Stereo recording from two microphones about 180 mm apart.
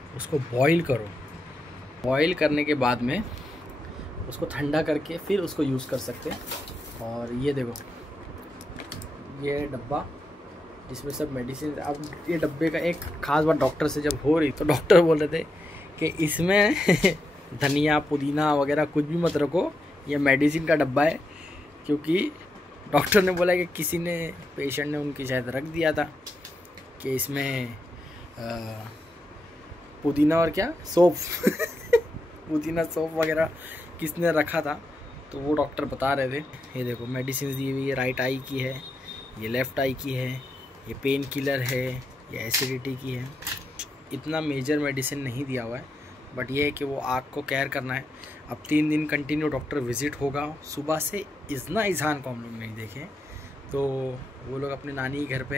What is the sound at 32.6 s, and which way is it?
A man's voice, centre (ahead or behind).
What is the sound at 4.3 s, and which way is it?
Speech, 5° right (ahead or behind).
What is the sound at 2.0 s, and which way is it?
Speech, 5° right (ahead or behind).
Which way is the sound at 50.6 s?
15° right (ahead or behind).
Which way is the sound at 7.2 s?
Centre (ahead or behind).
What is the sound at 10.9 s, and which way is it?
Speech, 5° right (ahead or behind).